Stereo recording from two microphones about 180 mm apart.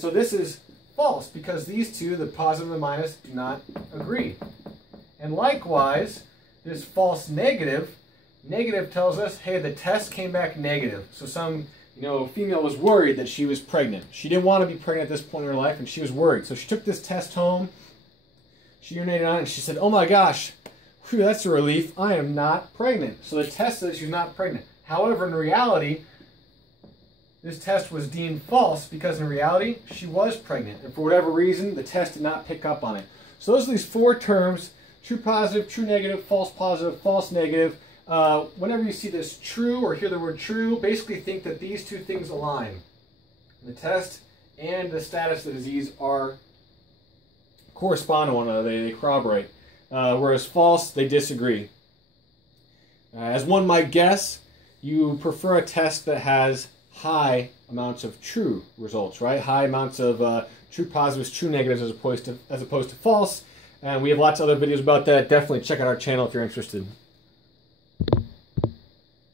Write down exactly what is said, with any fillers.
So this is false because these two, the positive and the minus, do not agree. And likewise, this false negative, negative tells us, hey, the test came back negative. So some, you know, female was worried that she was pregnant. She didn't want to be pregnant at this point in her life, and she was worried. So she took this test home, she urinated on it, and she said, oh my gosh, whew, that's a relief, I am not pregnant. So the test says she's not pregnant. However, in reality, this test was deemed false because in reality, she was pregnant. And for whatever reason, the test did not pick up on it. So those are these four terms, true positive, true negative, false positive, false negative. Uh, whenever you see this true or hear the word true, basically think that these two things align. The test and the status of the disease are correspond to one another, they, they corroborate. Uh, whereas false, they disagree. Uh, as one might guess, you prefer a test that has high amounts of true results, right? High amounts of uh, true positives, true negatives, as opposed to as opposed to false. And we have lots of other videos about that. Definitely check out our channel if you're interested.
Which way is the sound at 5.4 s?
10° left (ahead or behind).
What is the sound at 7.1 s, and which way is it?
Speech, 10° left (ahead or behind).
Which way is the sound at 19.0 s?
40° left (ahead or behind).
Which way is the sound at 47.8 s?
40° left (ahead or behind).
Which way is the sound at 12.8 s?
35° left (ahead or behind).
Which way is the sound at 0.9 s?
15° left (ahead or behind).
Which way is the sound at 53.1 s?
40° left (ahead or behind).